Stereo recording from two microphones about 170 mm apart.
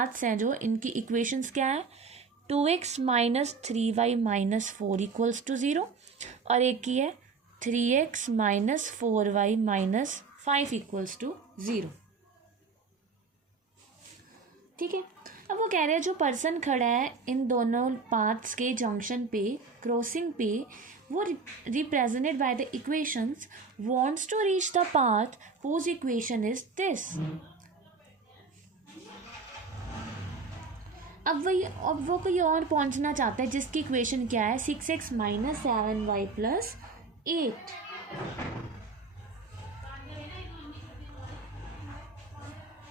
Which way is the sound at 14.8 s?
55° right (ahead or behind).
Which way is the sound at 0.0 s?
50° right (ahead or behind).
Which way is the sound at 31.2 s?
55° right (ahead or behind).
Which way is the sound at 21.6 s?
50° right (ahead or behind).